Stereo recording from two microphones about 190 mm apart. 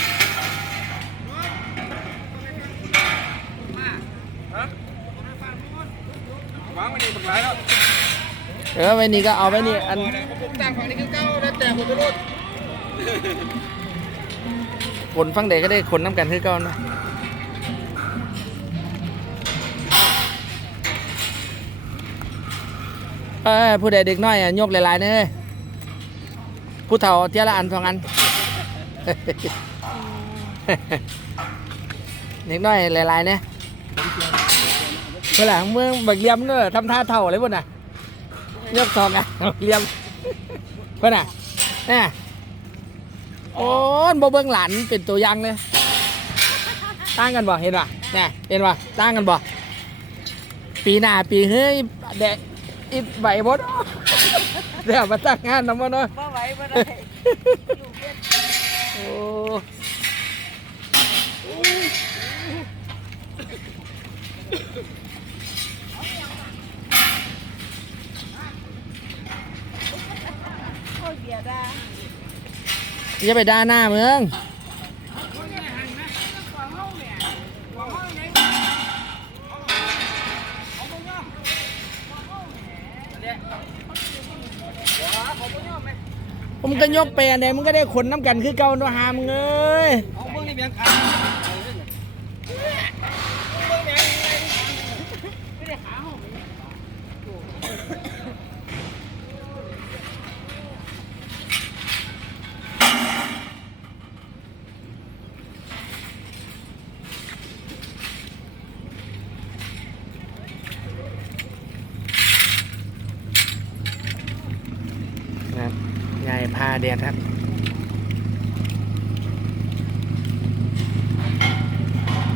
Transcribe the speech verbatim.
วางไว้นี่ปักหลายแล้วเออไว้นี่ก็เอาไว้นี่อันผมตั้งฝั่งนี้คือเก้าแล้วแต่ผมไปรถคนฟังเด็กก็ได้คนน้ำกันคือเก้านะเออผู้ใดเด็กน้อยอ่ะยกหลายๆเนี่ยผู้เฒ่าเที่ยละอันสองอันเด็กน้อยหลายๆเนี่ยเมื่อไหร่เมื่อบักเลี้ยมเนอะทำท่าเฒ่าเลยพวกน่ะยกสองอ่ะเลี้ยมพวกน่ะเนี่ยโอ้ยบ่เบิ่งหลานเป็นตัวอย่างเลยตั้งกันบ่เห็นป่ะเนี่ยเห็นป่ะตั้งกันบ่ปีหน้าปีเฮ้ยเด็กอีใบบดเดี๋ยวมาตั้งงานน้ำมันเนาะบ่ไหวบ่ได้โอ้อย่าไปด่าหน้าเมืองผมก็ยกไปอันไหนมันก็ได้ขนน้ำกันคือเก่าตัวหามึงเอ้ยใหญ่พาแดดครับ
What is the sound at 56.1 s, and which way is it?
Speech, 35° left (ahead or behind).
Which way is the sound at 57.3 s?
15° left (ahead or behind).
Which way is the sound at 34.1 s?
70° left (ahead or behind).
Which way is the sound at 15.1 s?
20° left (ahead or behind).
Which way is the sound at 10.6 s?
60° left (ahead or behind).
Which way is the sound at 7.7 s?
65° left (ahead or behind).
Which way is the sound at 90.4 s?
30° left (ahead or behind).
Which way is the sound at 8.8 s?
20° left (ahead or behind).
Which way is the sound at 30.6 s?
10° left (ahead or behind).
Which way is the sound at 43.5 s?
15° left (ahead or behind).